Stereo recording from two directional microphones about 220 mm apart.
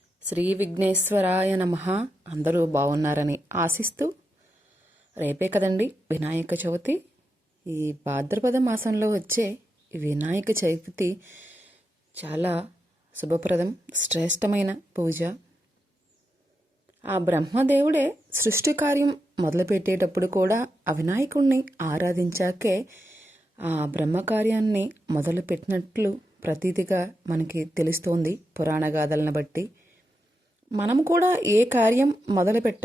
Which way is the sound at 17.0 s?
10° right (ahead or behind).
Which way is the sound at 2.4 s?
10° right (ahead or behind).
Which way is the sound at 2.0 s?
25° right (ahead or behind).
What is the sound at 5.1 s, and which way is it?
Speech, 10° right (ahead or behind).